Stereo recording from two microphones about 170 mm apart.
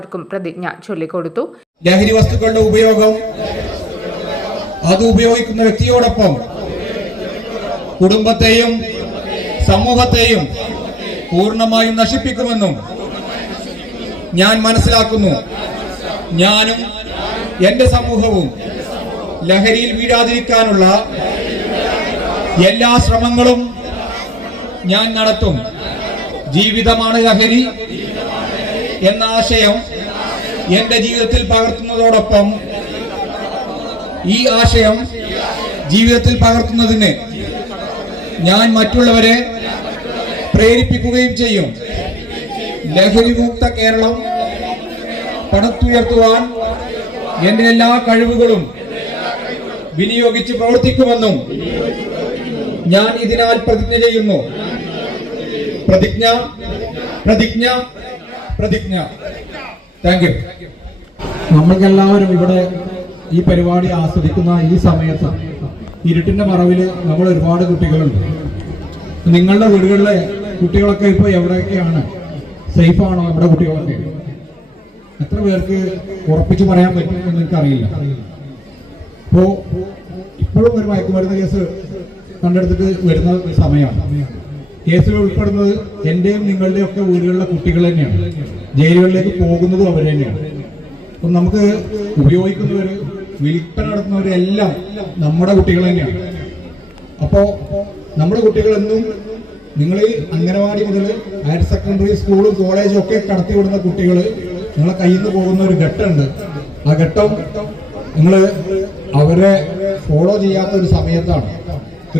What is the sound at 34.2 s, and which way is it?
A man's voice, 30° right (ahead or behind).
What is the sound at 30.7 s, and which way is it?
A man's voice, 55° right (ahead or behind).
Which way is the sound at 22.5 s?
50° right (ahead or behind).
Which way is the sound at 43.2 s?
20° right (ahead or behind).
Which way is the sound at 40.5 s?
25° right (ahead or behind).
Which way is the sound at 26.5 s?
25° right (ahead or behind).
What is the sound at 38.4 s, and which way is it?
A man's voice, 20° right (ahead or behind).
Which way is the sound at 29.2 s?
50° right (ahead or behind).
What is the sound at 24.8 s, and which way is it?
A man's voice, 40° right (ahead or behind).